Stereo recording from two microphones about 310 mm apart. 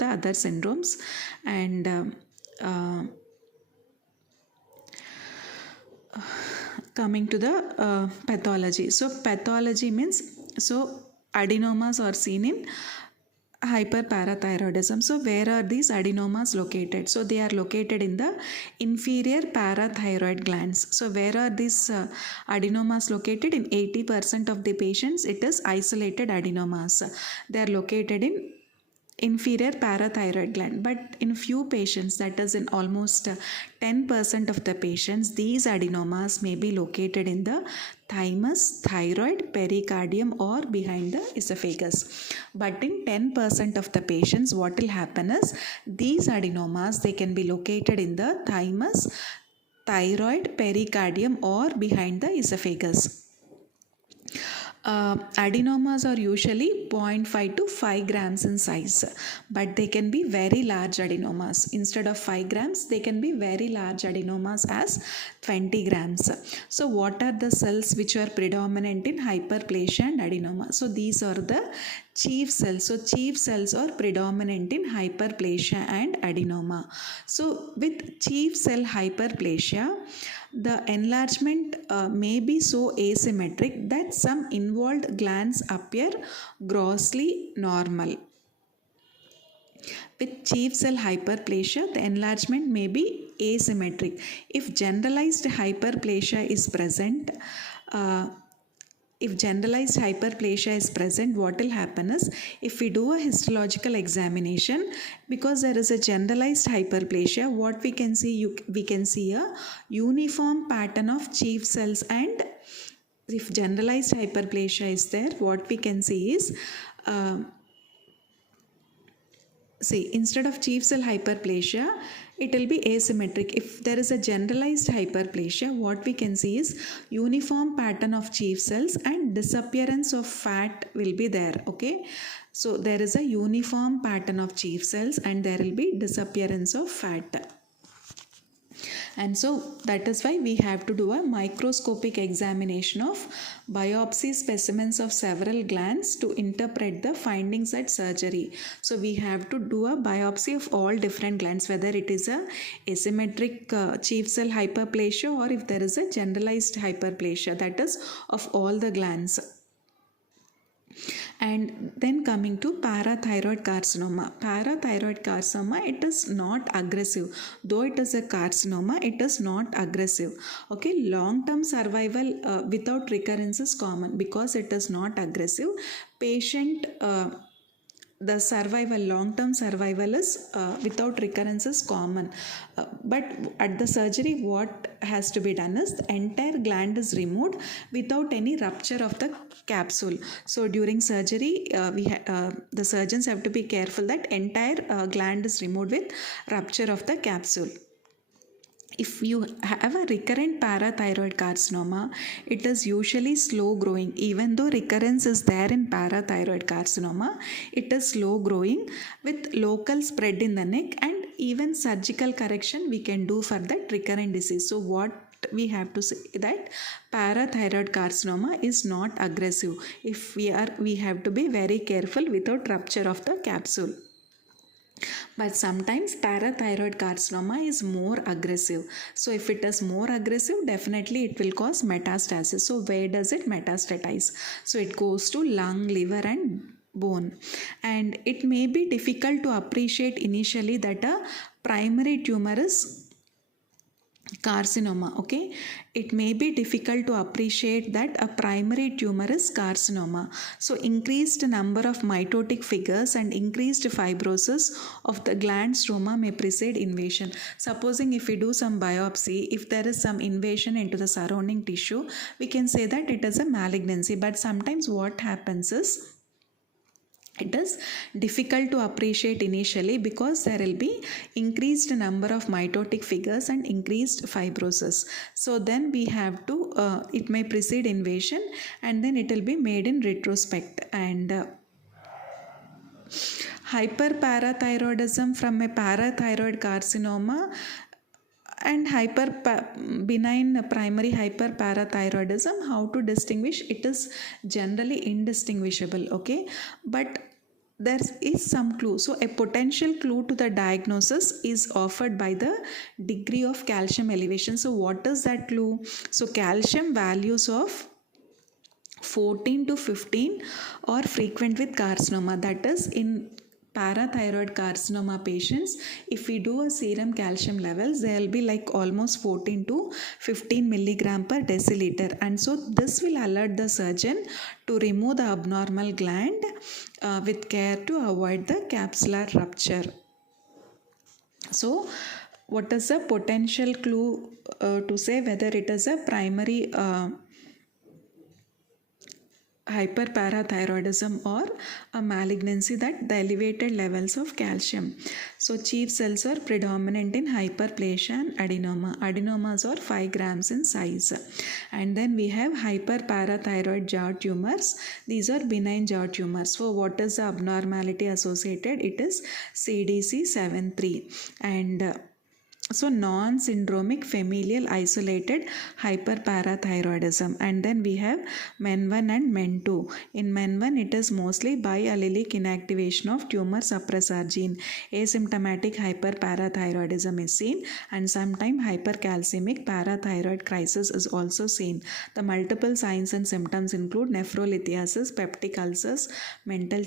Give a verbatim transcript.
the other syndromes. And um, uh, coming to the uh, pathology. So pathology means, so adenomas are seen in hyperparathyroidism. So where are these adenomas located? So they are located in the inferior parathyroid glands. So where are these uh, adenomas located? In eighty percent of the patients, it is isolated adenomas. They are located in inferior parathyroid gland, but in few patients, that is in almost uh, ten percent of the patients, these adenomas may be located in the thymus, thyroid, pericardium, or behind the esophagus. But in ten percent of the patients, what will happen is these adenomas, they can be located in the thymus, thyroid, pericardium, or behind the esophagus. Uh, adenomas are usually zero point five to five grams in size, but they can be very large adenomas. Instead of five grams, they can be very large adenomas as twenty grams. So what are the cells which are predominant in hyperplasia and adenoma? So these are the chief cells. So chief cells are predominant in hyperplasia and adenoma. So with chief cell hyperplasia, the enlargement uh, may be so asymmetric that some involved glands appear grossly normal. With chief cell hyperplasia, the enlargement may be asymmetric. If generalized hyperplasia is present, uh, If generalized hyperplasia is present, what will happen is, if we do a histological examination, because there is a generalized hyperplasia, what we can see, you, we can see a uniform pattern of chief cells. And if generalized hyperplasia is there, what we can see is, uh, see, instead of chief cell hyperplasia, it will be asymmetric. If there is a generalized hyperplasia, what we can see is uniform pattern of chief cells and disappearance of fat will be there. Okay, so there is a uniform pattern of chief cells and there will be disappearance of fat. And so that is why we have to do a microscopic examination of biopsy specimens of several glands to interpret the findings at surgery. So we have to do a biopsy of all different glands, whether it is a asymmetric uh, chief cell hyperplasia or if there is a generalized hyperplasia, that is of all the glands. And then coming to parathyroid carcinoma. Parathyroid carcinoma, it is not aggressive. Though it is a carcinoma, it is not aggressive. Okay, long-term survival uh, without recurrence is common because it is not aggressive. Patient, uh, the survival, long-term survival is uh, without recurrence is common. Uh, but at the surgery, what has to be done is the entire gland is removed without any rupture of the capsule. So during surgery, uh, we ha- uh, the surgeons have to be careful that entire uh, gland is removed with rupture of the capsule. If you have a recurrent parathyroid carcinoma, it is usually slow growing. Even though recurrence is there in parathyroid carcinoma, it is slow growing with local spread in the neck, and even surgical correction we can do for that recurrent disease. So what we have to say that parathyroid carcinoma is not aggressive. If we are, we have to be very careful without rupture of the capsule. But sometimes parathyroid carcinoma is more aggressive. So if it is more aggressive, definitely it will cause metastasis. So where does it metastatize? So it goes to lung, liver and bone. And it may be difficult to appreciate initially that a primary tumor is carcinoma. Okay, it may be difficult to appreciate that a primary tumor is carcinoma. So increased number of mitotic figures and increased fibrosis of the gland stroma may precede invasion. Supposing if we do some biopsy, if there is some invasion into the surrounding tissue, we can say that it is a malignancy. But sometimes what happens is, it is difficult to appreciate initially because there will be increased number of mitotic figures and increased fibrosis. So then we have to, uh, it may precede invasion and then it will be made in retrospect. And uh, hyperparathyroidism from a parathyroid carcinoma and hyper benign primary hyperparathyroidism, how to distinguish? It is generally indistinguishable, okay? But there is some clue. So a potential clue to the diagnosis is offered by the degree of calcium elevation. So what is that clue? So calcium values of fourteen to fifteen are frequent with carcinoma. That is, in parathyroid carcinoma patients, if we do a serum calcium levels, they will be like almost fourteen to fifteen milligram per deciliter, and so this will alert the surgeon to remove the abnormal gland uh, with care to avoid the capsular rupture. So what is a potential clue uh, to say whether it is a primary uh, hyperparathyroidism or a malignancy? That the elevated levels of calcium. So chief cells are predominant in hyperplasia and adenoma. Adenomas are five grams in size. And then we have hyperparathyroid jaw tumors. These are benign jaw tumors. So what is the abnormality associated? It is C D C seven three. And uh, so non-syndromic familial isolated hyperparathyroidism. And then we have M E N one and M E N two. In M E N one it is mostly biallelic inactivation of tumor suppressor gene. Asymptomatic hyperparathyroidism is seen, and sometimes hypercalcemic parathyroid crisis is also seen. The multiple signs and symptoms include nephrolithiasis, peptic ulcers, mental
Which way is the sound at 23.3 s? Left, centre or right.
Right.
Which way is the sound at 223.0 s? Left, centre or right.
Right.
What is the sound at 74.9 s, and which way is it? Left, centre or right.
Speech, right.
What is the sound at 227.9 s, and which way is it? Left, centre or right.
A woman's voice, right.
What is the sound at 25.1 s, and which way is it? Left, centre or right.
A woman's voice, right.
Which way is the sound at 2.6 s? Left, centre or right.
Right.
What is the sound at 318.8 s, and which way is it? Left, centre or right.
A woman's voice, right.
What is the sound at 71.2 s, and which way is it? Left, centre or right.
A woman's voice, right.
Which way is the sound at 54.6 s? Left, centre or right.
Right.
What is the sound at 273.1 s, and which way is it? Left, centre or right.
A woman's voice, right.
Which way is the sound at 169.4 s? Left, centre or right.
Right.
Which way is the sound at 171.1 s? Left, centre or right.
Right.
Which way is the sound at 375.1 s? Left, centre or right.
Right.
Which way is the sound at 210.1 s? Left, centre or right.
Right.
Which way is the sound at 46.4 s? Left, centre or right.
Right.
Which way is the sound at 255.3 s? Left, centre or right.
Right.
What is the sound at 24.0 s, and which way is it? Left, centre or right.
Speech, right.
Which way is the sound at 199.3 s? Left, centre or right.
Right.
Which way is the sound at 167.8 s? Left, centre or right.
Right.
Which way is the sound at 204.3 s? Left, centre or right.
Right.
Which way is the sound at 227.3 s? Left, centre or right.
Right.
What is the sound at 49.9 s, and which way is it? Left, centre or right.
A woman's voice, right.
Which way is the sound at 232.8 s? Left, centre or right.
Right.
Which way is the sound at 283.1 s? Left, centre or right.
Right.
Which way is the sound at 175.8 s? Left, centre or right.
Right.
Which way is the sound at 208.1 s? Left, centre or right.
Right.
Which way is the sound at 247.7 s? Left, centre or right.
Right.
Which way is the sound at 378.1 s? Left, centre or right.
Right.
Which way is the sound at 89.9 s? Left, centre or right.
Right.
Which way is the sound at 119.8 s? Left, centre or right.
Right.